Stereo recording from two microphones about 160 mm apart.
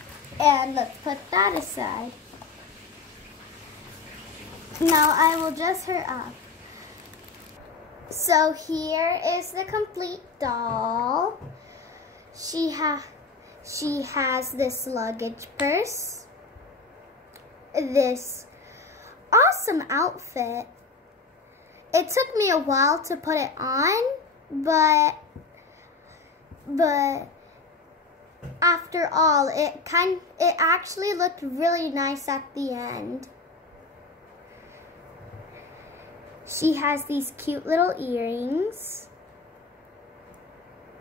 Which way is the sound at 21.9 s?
20° right (ahead or behind).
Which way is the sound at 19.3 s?
20° right (ahead or behind).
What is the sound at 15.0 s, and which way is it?
A woman's voice, 20° right (ahead or behind).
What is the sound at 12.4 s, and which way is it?
A child's voice, 25° right (ahead or behind).